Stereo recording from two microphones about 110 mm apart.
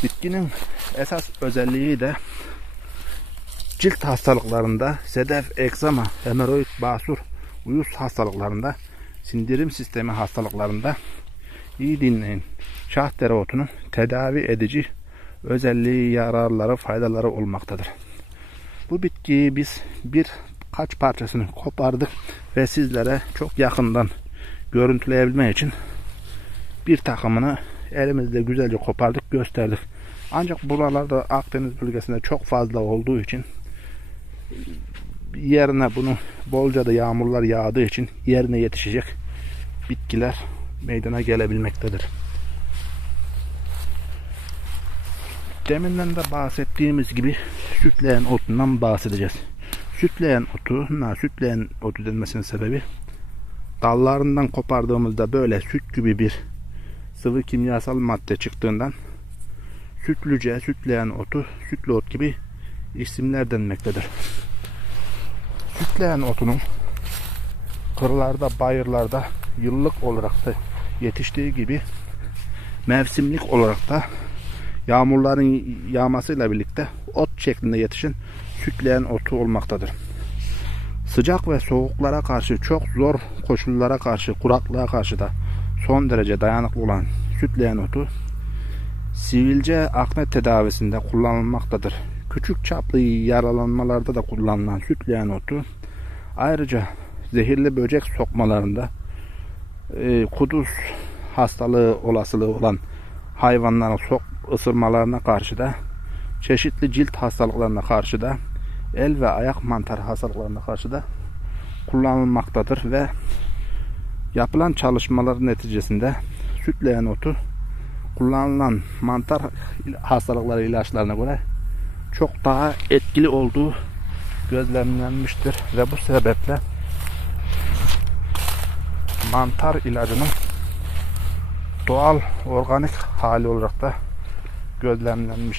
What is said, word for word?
Bitkinin esas özelliği de cilt hastalıklarında, sedef, egzama, hemoroid, basur, uyuz hastalıklarında, sindirim sistemi hastalıklarında iyi dinleyin. Şah dereotunun tedavi edici özelliği, yararları, faydaları olmaktadır. Bu bitkiyi biz birkaç parçasını kopardık ve sizlere çok yakından görüntüleyebilmek için bir takımını elimizde güzelce kopardık, gösterdik. Ancak buralarda Akdeniz bölgesinde çok fazla olduğu için, yerine bunu bolca da yağmurlar yağdığı için yerine yetişecek bitkiler meydana gelebilmektedir. Deminden de bahsettiğimiz gibi sütleyen otundan bahsedeceğiz. Sütleyen otu, na, sütleyen otu denmesinin sebebi, dallarından kopardığımızda böyle süt gibi bir sıvı kimyasal madde çıktığından sütlüce, sütleyen otu, sütlü ot gibi isimler denmektedir. Sütleyen otunun kırlarda, bayırlarda yıllık olarak da yetiştiği gibi mevsimlik olarak da yağmurların yağmasıyla birlikte ot şeklinde yetişen sütleyen otu olmaktadır. Sıcak ve soğuklara karşı, çok zor koşullara karşı, kuraklığa karşı da son derece dayanıklı olan sütleyen otu sivilce, akne tedavisinde kullanılmaktadır. Küçük çaplı yaralanmalarda da kullanılan sütleyen otu ayrıca zehirli böcek sokmalarında, e, kuduz hastalığı olasılığı olan hayvanların sok ısırmalarına karşı da, çeşitli cilt hastalıklarına karşı da, el ve ayak mantarı hastalıklarına karşı da kullanılmaktadır ve yapılan çalışmalar neticesinde sütleyen otu kullanılan mantar hastalıkları ilaçlarına göre çok daha etkili olduğu gözlemlenmiştir ve bu sebeple mantar ilacının doğal organik hali olarak da gözlemlenmiştir.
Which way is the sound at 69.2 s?
15° right (ahead or behind).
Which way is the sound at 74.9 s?
15° right (ahead or behind).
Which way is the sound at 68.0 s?
15° left (ahead or behind).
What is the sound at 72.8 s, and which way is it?
Speech, 20° right (ahead or behind).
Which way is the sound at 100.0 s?
20° right (ahead or behind).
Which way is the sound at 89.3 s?
15° right (ahead or behind).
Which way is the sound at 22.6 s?
20° right (ahead or behind).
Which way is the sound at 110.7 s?
35° right (ahead or behind).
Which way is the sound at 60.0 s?
10° right (ahead or behind).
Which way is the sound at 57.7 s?
Centre (ahead or behind).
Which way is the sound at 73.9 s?
25° right (ahead or behind).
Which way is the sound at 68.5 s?
Centre (ahead or behind).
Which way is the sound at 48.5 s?
15° left (ahead or behind).